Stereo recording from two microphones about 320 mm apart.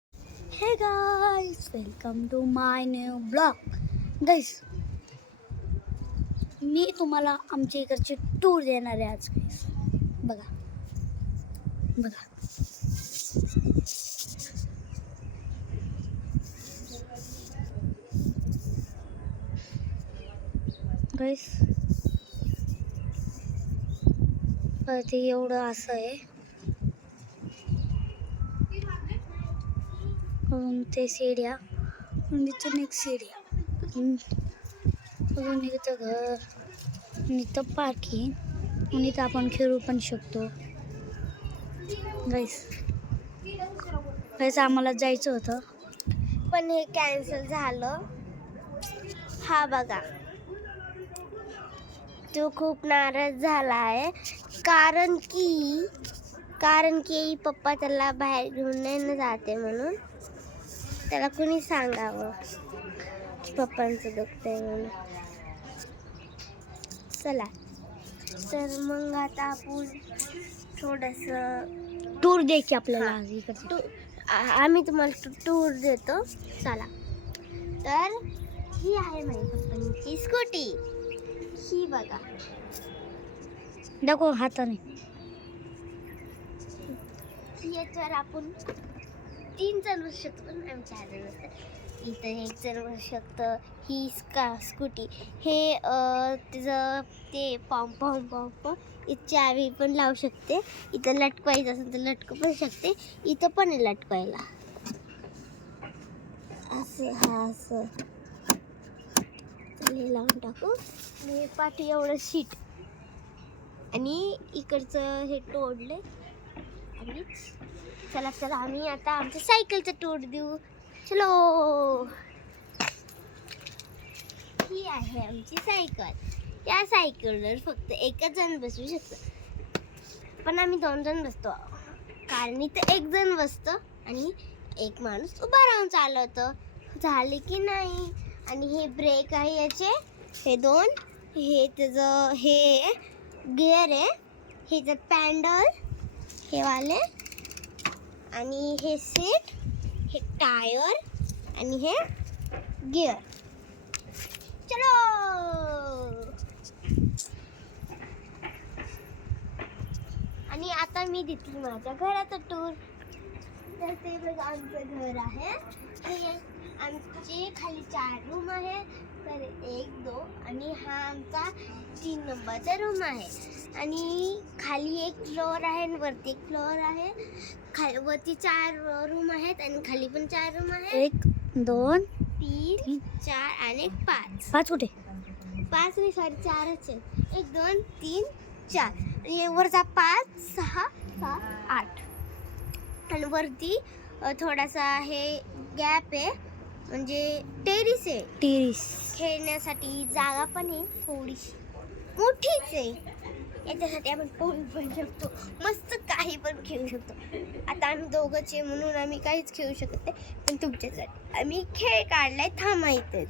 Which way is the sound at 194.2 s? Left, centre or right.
Centre.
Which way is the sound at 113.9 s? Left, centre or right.
Centre.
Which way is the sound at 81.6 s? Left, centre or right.
Left.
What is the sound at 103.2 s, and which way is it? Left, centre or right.
A woman's voice, centre.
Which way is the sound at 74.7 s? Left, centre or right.
Centre.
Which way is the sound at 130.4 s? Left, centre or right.
Centre.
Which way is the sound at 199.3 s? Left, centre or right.
Centre.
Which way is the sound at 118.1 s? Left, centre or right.
Centre.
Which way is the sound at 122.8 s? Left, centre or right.
Centre.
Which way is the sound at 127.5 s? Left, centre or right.
Left.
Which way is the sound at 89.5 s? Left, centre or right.
Centre.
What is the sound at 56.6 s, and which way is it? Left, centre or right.
A child's voice, centre.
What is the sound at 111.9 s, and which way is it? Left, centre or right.
A woman's voice, centre.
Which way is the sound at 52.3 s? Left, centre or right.
Centre.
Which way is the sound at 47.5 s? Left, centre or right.
Centre.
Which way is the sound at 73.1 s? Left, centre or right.
Centre.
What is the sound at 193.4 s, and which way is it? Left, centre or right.
A woman's voice, centre.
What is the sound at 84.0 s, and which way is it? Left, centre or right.
Speech, centre.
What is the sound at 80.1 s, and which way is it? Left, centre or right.
Speech, centre.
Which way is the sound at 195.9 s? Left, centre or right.
Centre.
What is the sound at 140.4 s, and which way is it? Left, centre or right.
Speech, centre.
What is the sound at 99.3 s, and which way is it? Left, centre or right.
A woman's voice, centre.